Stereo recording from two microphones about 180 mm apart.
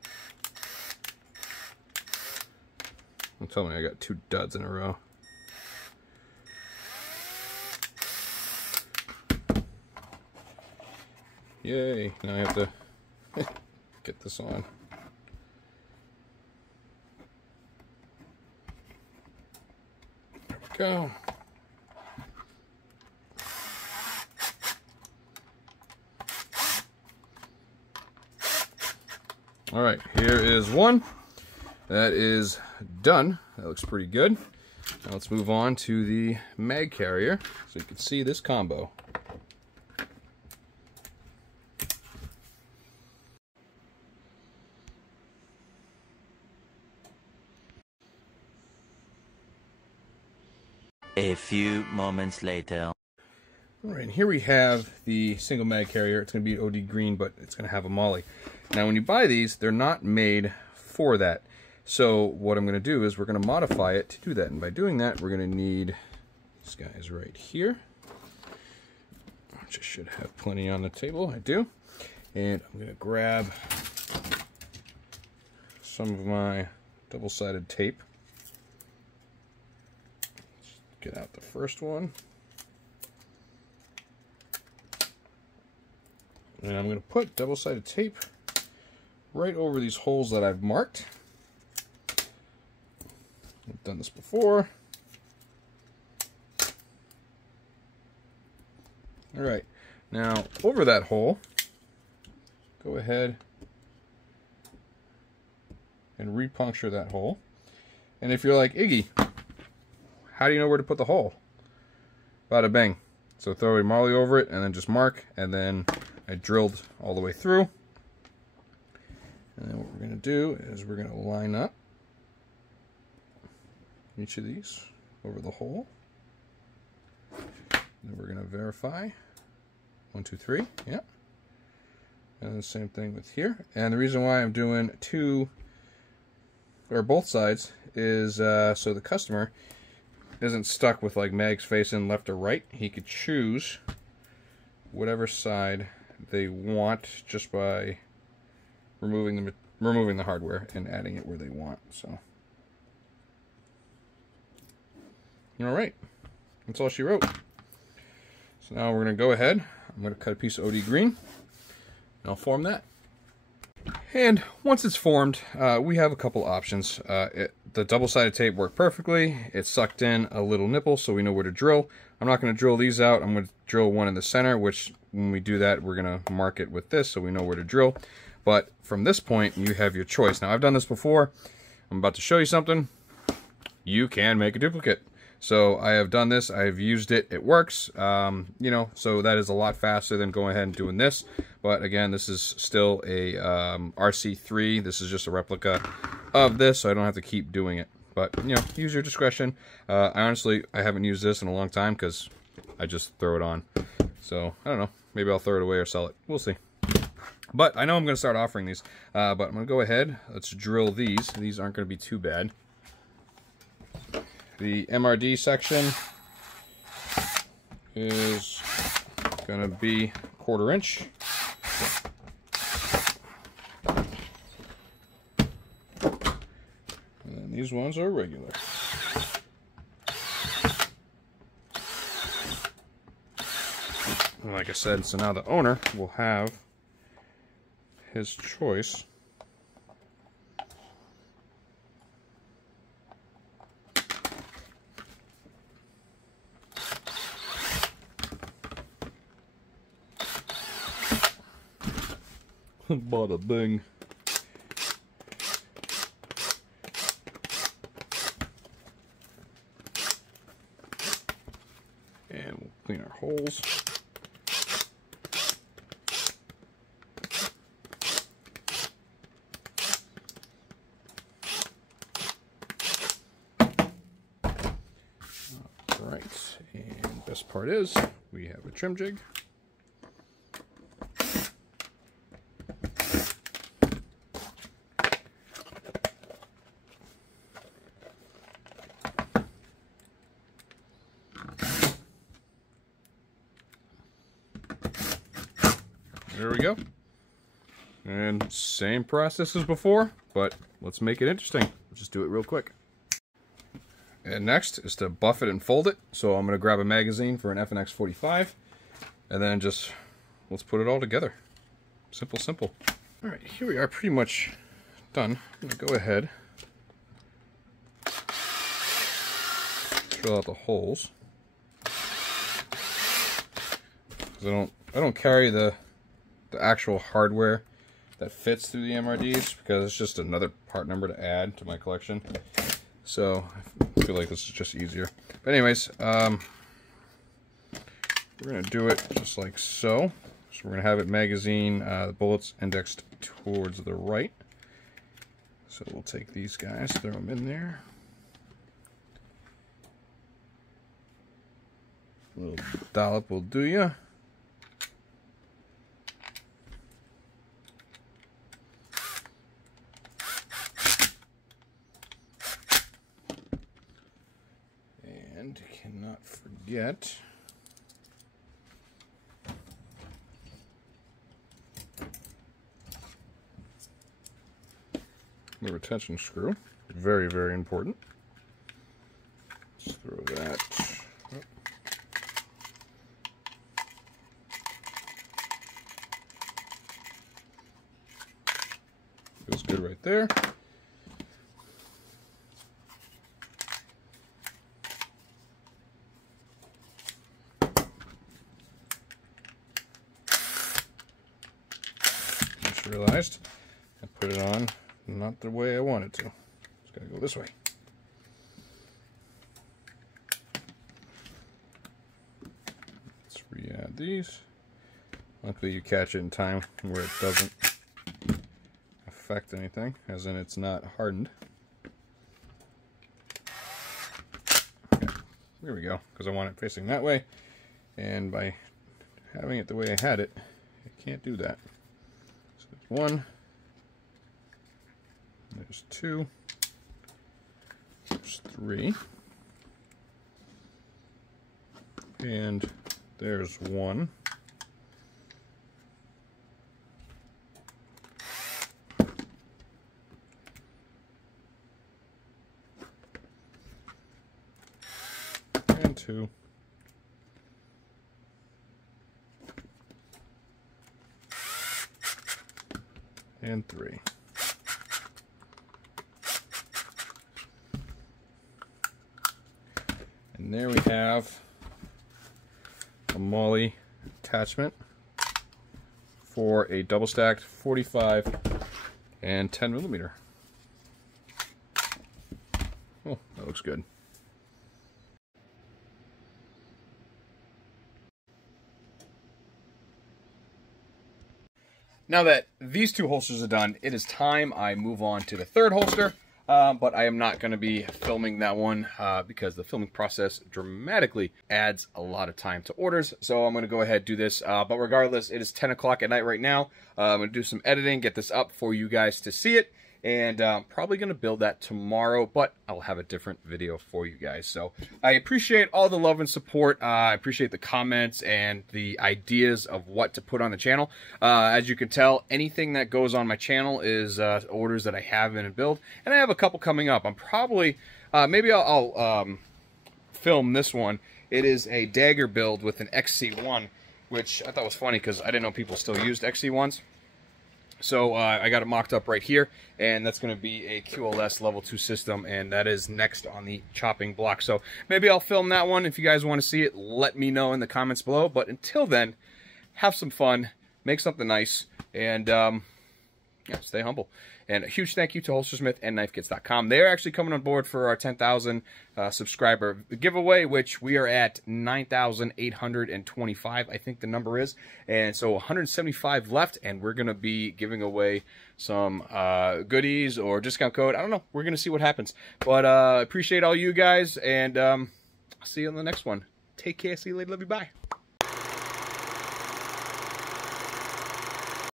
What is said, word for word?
Don't tell me I got two duds in a row. Yay, now I have to get this on. There we go. All right, here is one. That is done. That looks pretty good. Now let's move on to the mag carrier so you can see this combo. A few moments later. All right, here we have the single mag carrier. It's going to be O D green, but it's going to have a MOLLE. Now, when you buy these, they're not made for that. So what I'm going to do is we're going to modify it to do that. And by doing that, we're going to need these guys right here, which I should have plenty on the table. I do. And I'm going to grab some of my double-sided tape. Get out the first one. And I'm going to put double-sided tape right over these holes that I've marked. I've done this before. All right, now over that hole, go ahead and re-puncture that hole. And if you're like, Iggy, how do you know where to put the hole? Bada bang. So throw a MOLLE over it and then just mark, and then I drilled all the way through. And then what we're going to do is we're going to line up each of these over the hole. And we're going to verify. One, two, three. Yeah. And the same thing with here. And the reason why I'm doing two, or both sides, is uh, so the customer isn't stuck with like mags facing left or right. He could choose whatever side they want just by removing the removing the hardware and adding it where they want. So, all right, that's all she wrote. So now we're gonna go ahead. I'm gonna cut a piece of O D green, and I'll form that. And once it's formed, uh, we have a couple options. Uh, it, the double-sided tape worked perfectly. It sucked in a little nipple, so we know where to drill. I'm not going to drill these out. I'm going to drill one in the center, which when we do that, we're going to mark it with this so we know where to drill. But from this point, you have your choice. Now, I've done this before. I'm about to show you something. You can make a duplicate. So I have done this. I've used it. It works. Um, you know, so that is a lot faster than going ahead and doing this. But again, this is still a um, R C three. This is just a replica of this, so I don't have to keep doing it. But, you know, use your discretion. Uh, I honestly, I haven't used this in a long time because I just throw it on. So, I don't know. Maybe I'll throw it away or sell it. We'll see. But I know I'm going to start offering these. Uh, but I'm going to go ahead. Let's drill these. These aren't going to be too bad. The M R D section is going to be quarter inch. And then these ones are regular. And like I said, so now the owner will have his choice. Bada bing. And we'll clean our holes. All right, and best part is we have a trim jig. There we go. And same process as before, but let's make it interesting. We'll just do it real quick. And next is to buff it and fold it. So I'm going to grab a magazine for an F N X forty-five, and then just let's put it all together. Simple, simple. All right, here we are, pretty much done. I'm going to go ahead, drill out the holes. I don't, I don't carry the the actual hardware that fits through the M R Ds because it's just another part number to add to my collection. So I feel like this is just easier. But anyways, um, we're gonna do it just like so. So we're gonna have it magazine, uh, the bullets indexed towards the right. So we'll take these guys, throw them in there. A little dollop will do ya. And cannot forget the retention screw. Very, very important. Let's throw that. Feels good right there. Just realized I put it on not the way I wanted to. It's gotta go this way. Let's re-add these. Luckily you catch it in time where it doesn't affect anything, as in it's not hardened. Okay, here we go, because I want it facing that way, and by having it the way I had it, I can't do that. So there's one, there's two, there's three, and there's one. And two. And three. And there we have a MOLLE attachment for a double stacked forty-five and ten millimeter. Oh, that looks good. Now that these two holsters are done, it is time I move on to the third holster, uh, but I am not going to be filming that one uh, because the filming process dramatically adds a lot of time to orders. So I'm going to go ahead and do this, uh, but regardless, it is ten o'clock at night right now. Uh, I'm going to do some editing, get this up for you guys to see it, and uh, I'm probably going to build that tomorrow, but I'll have a different video for you guys. So I appreciate all the love and support. Uh, I appreciate the comments and the ideas of what to put on the channel. Uh, as you can tell, anything that goes on my channel is uh, orders that I have in a build, and I have a couple coming up. I'm probably, uh, maybe I'll, I'll um, film this one. It is a dagger build with an X C one, which I thought was funny because I didn't know people still used X C ones. So uh, I got it mocked up right here, and that's going to be a Q L S level two system, and that is next on the chopping block. So maybe I'll film that one. If you guys want to see it, let me know in the comments below. But until then, have some fun, make something nice, and um, yeah, stay humble. And a huge thank you to Holstersmith and Knife Kits dot com. They're actually coming on board for our ten thousand uh, subscriber giveaway, which we are at nine thousand eight hundred twenty-five, I think the number is. And so one hundred seventy-five left, and we're going to be giving away some uh, goodies or discount code. I don't know. We're going to see what happens. But uh, appreciate all you guys, and um, I'll see you on the next one. Take care. See you later. Love you. Bye.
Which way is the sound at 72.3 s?
30° left (ahead or behind).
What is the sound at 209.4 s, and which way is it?
Dishes, 5° left (ahead or behind).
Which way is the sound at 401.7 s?
15° left (ahead or behind).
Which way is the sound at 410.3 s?
10° left (ahead or behind).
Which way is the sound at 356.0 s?
10° left (ahead or behind).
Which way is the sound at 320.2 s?
10° left (ahead or behind).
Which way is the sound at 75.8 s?
15° left (ahead or behind).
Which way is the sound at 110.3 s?
10° left (ahead or behind).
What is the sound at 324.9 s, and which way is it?
Speech, 20° left (ahead or behind).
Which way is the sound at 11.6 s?
30° left (ahead or behind).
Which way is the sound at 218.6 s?
Centre (ahead or behind).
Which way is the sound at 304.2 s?
Centre (ahead or behind).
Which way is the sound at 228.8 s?
10° left (ahead or behind).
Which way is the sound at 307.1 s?
25° left (ahead or behind).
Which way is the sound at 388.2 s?
10° left (ahead or behind).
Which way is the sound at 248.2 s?
10° left (ahead or behind).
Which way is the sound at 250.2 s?
5° left (ahead or behind).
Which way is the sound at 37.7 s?
25° right (ahead or behind).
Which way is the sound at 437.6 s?
20° left (ahead or behind).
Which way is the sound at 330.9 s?
30° left (ahead or behind).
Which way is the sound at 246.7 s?
Centre (ahead or behind).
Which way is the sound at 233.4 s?
5° left (ahead or behind).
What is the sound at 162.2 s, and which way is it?
Speech, 35° left (ahead or behind).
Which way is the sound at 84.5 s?
20° left (ahead or behind).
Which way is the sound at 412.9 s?
20° left (ahead or behind).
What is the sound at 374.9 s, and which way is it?
Speech, 10° left (ahead or behind).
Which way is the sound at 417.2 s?
15° left (ahead or behind).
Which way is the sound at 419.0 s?
15° left (ahead or behind).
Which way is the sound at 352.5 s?
10° left (ahead or behind).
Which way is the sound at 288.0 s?
15° left (ahead or behind).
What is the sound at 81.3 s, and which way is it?
Speech, 10° left (ahead or behind).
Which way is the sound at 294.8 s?
15° left (ahead or behind).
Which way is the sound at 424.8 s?
15° left (ahead or behind).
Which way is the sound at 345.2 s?
15° left (ahead or behind).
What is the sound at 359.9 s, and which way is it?
Camera, 5° left (ahead or behind).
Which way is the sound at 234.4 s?
15° left (ahead or behind).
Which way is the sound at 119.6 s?
20° left (ahead or behind).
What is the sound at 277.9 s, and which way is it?
Speech, 5° left (ahead or behind).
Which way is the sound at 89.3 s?
35° left (ahead or behind).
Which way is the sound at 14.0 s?
25° left (ahead or behind).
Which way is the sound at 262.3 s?
5° left (ahead or behind).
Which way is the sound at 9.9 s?
15° left (ahead or behind).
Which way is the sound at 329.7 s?
35° left (ahead or behind).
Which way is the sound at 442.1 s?
20° left (ahead or behind).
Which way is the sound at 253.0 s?
15° right (ahead or behind).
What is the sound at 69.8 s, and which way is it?
Speech, 50° left (ahead or behind).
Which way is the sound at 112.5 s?
15° left (ahead or behind).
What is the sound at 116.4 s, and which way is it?
Speech, 15° left (ahead or behind).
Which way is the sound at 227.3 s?
35° left (ahead or behind).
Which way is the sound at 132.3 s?
20° left (ahead or behind).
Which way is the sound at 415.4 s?
20° left (ahead or behind).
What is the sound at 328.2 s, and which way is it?
Speech, 40° left (ahead or behind).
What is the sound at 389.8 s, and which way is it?
Gunshot, 25° left (ahead or behind).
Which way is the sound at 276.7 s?
45° right (ahead or behind).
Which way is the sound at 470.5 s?
40° left (ahead or behind).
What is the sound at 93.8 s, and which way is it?
Speech, 25° left (ahead or behind).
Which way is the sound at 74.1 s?
55° left (ahead or behind).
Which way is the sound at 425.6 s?
15° left (ahead or behind).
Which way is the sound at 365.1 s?
55° left (ahead or behind).